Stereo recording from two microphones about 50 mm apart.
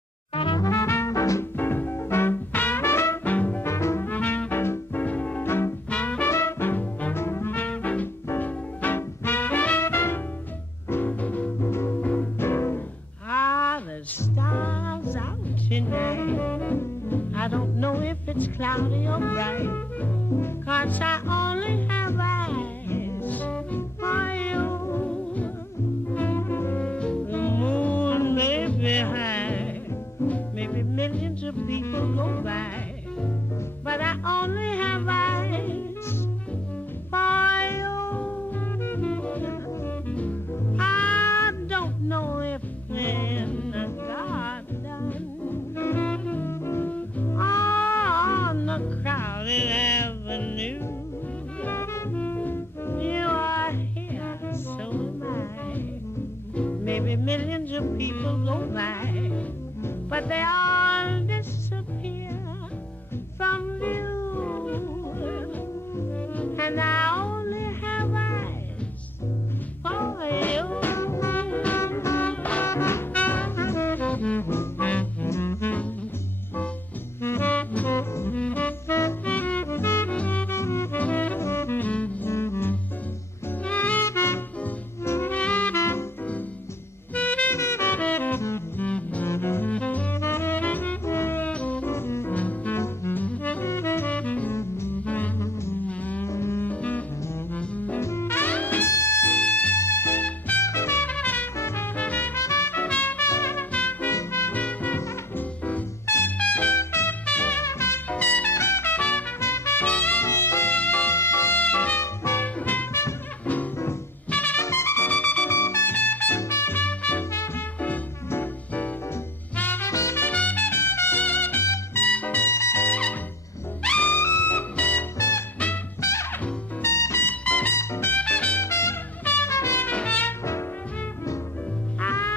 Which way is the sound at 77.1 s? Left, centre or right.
Left.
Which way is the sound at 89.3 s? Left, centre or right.
Left.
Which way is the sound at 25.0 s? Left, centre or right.
Left.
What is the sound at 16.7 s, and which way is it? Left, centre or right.
Music, left.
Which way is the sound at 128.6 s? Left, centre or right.
Left.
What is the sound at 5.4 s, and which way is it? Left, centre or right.
Music, left.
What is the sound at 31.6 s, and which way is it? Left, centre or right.
Music, left.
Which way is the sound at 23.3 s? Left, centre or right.
Left.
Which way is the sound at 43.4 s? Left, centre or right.
Left.